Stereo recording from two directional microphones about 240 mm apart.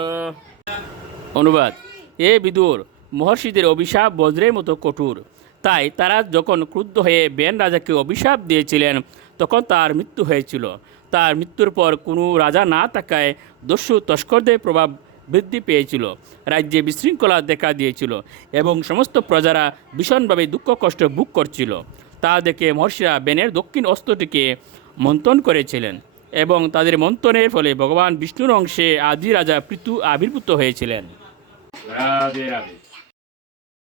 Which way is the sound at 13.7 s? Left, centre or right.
Right.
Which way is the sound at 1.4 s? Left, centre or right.
Right.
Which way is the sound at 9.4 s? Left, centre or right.
Right.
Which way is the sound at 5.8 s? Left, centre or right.
Right.